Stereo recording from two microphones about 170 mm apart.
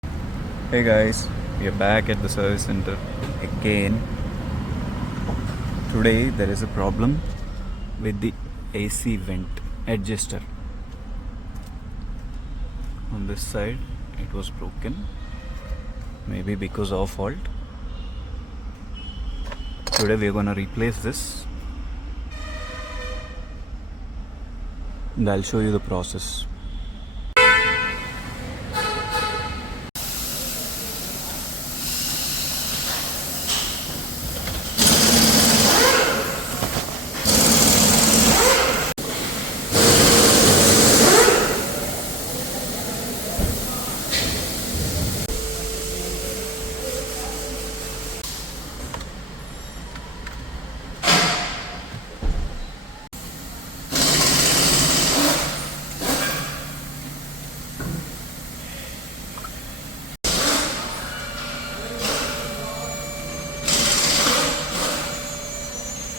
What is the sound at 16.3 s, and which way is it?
Speech, centre (ahead or behind).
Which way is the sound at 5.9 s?
20° right (ahead or behind).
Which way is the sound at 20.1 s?
5° right (ahead or behind).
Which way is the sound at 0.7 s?
20° right (ahead or behind).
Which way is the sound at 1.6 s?
5° right (ahead or behind).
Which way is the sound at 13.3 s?
10° right (ahead or behind).